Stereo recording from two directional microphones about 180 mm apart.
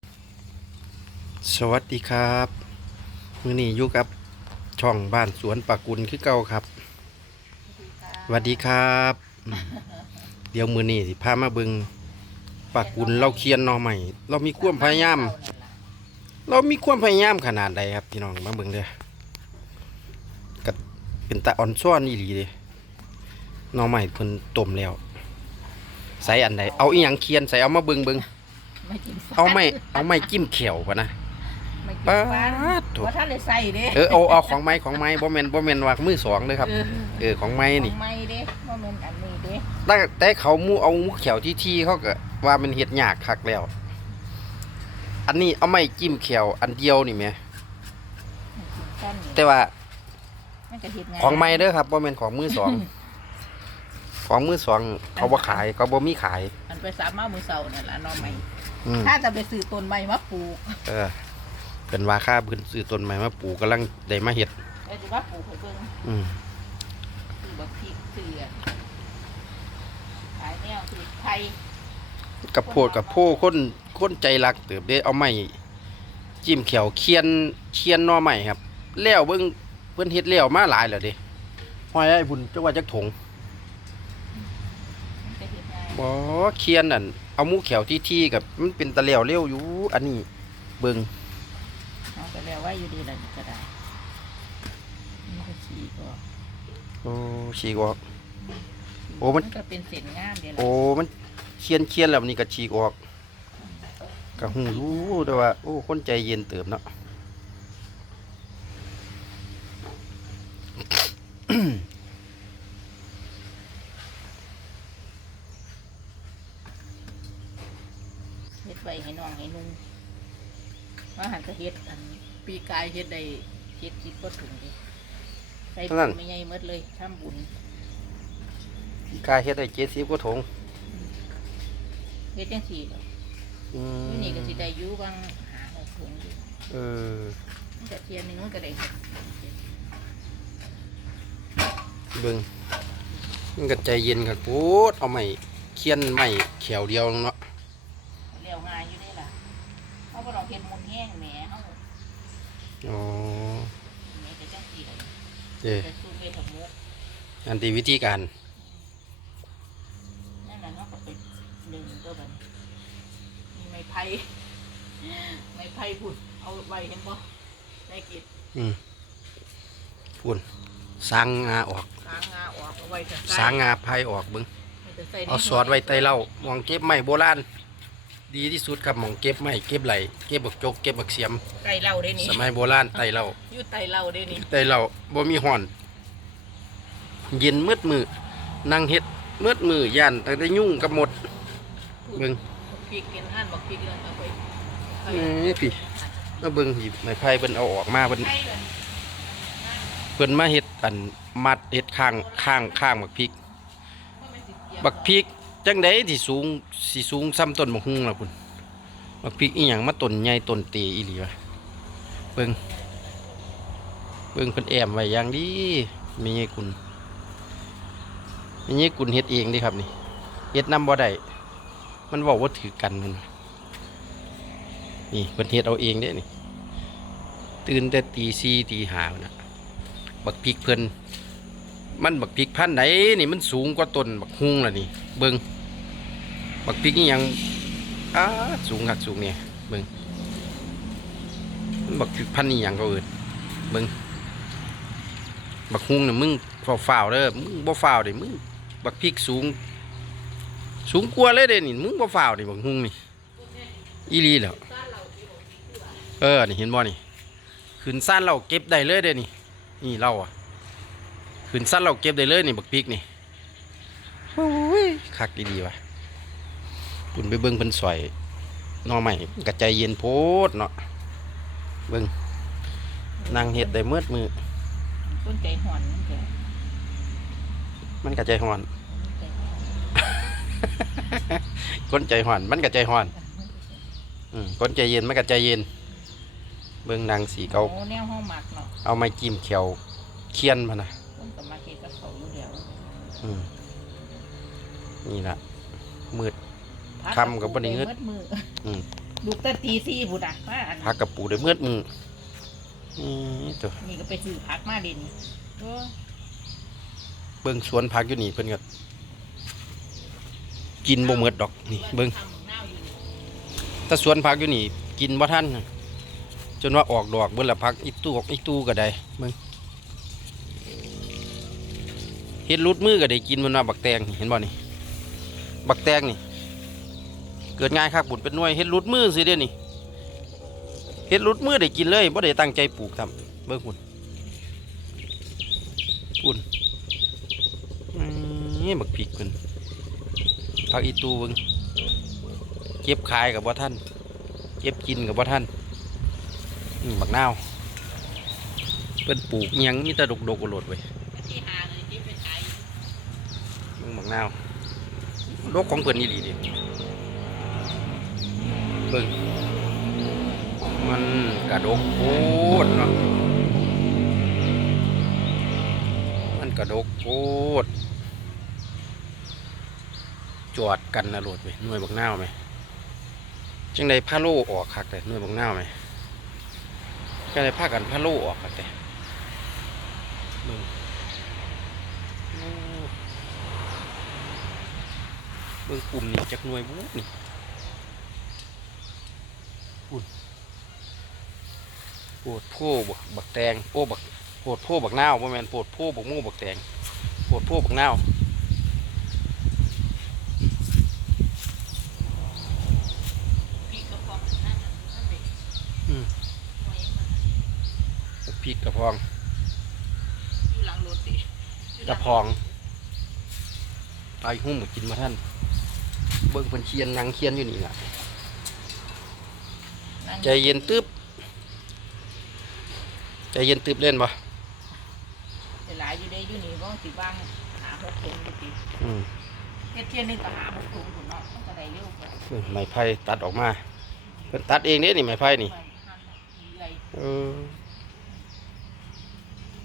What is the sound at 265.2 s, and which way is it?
Speech, 15° left (ahead or behind).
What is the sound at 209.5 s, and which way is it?
Speech, 15° right (ahead or behind).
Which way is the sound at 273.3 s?
10° right (ahead or behind).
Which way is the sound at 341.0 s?
10° left (ahead or behind).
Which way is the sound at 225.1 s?
Centre (ahead or behind).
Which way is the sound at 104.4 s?
15° left (ahead or behind).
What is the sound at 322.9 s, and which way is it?
Speech, 5° right (ahead or behind).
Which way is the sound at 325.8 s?
15° right (ahead or behind).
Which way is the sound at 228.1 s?
5° right (ahead or behind).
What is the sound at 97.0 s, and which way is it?
Speech, 15° left (ahead or behind).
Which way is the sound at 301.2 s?
5° right (ahead or behind).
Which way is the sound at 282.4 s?
5° right (ahead or behind).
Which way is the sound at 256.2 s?
Centre (ahead or behind).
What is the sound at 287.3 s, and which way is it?
Speech, 10° right (ahead or behind).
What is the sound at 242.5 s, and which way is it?
Speech, 5° right (ahead or behind).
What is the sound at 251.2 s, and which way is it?
Speech, centre (ahead or behind).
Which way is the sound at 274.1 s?
10° left (ahead or behind).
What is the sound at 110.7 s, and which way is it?
Throat clearing, 5° right (ahead or behind).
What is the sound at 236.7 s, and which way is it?
Speech, centre (ahead or behind).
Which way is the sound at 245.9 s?
5° right (ahead or behind).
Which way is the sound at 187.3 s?
10° right (ahead or behind).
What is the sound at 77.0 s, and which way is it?
Speech, 10° right (ahead or behind).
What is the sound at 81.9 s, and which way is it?
Speech, 10° left (ahead or behind).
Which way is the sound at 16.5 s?
Centre (ahead or behind).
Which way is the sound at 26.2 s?
5° right (ahead or behind).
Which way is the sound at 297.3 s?
5° right (ahead or behind).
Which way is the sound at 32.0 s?
5° right (ahead or behind).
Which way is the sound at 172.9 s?
5° right (ahead or behind).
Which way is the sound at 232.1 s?
Centre (ahead or behind).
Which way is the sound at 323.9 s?
5° right (ahead or behind).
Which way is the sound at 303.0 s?
30° left (ahead or behind).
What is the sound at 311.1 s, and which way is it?
Speech, 5° right (ahead or behind).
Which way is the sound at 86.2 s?
5° left (ahead or behind).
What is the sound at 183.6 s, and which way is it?
Speech, 50° right (ahead or behind).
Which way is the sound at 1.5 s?
5° left (ahead or behind).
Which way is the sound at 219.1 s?
15° right (ahead or behind).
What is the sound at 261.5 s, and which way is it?
Speech, centre (ahead or behind).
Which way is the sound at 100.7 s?
5° left (ahead or behind).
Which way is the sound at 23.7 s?
5° left (ahead or behind).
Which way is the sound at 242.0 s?
5° left (ahead or behind).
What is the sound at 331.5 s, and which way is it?
Speech, 5° right (ahead or behind).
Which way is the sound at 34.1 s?
10° left (ahead or behind).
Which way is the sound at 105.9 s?
5° right (ahead or behind).